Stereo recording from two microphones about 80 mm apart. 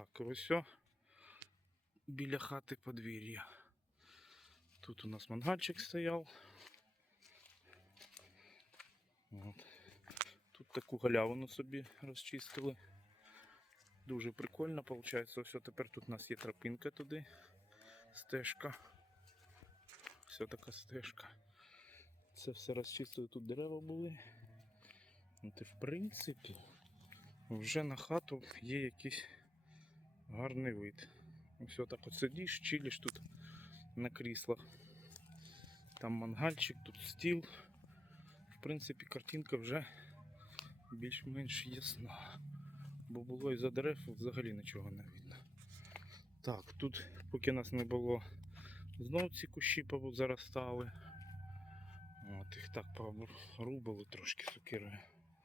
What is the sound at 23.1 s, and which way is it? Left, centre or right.
Speech, left.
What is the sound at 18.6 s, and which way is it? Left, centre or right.
Speech, centre.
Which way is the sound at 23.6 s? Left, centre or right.
Left.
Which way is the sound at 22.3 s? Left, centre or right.
Left.